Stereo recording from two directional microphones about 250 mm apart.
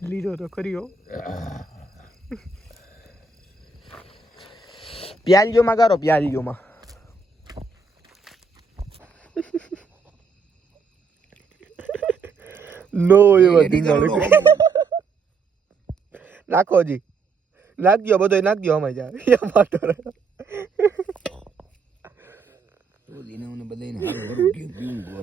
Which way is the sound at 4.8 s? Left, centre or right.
Left.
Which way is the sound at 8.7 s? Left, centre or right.
Right.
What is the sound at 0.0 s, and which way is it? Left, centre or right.
Speech, centre.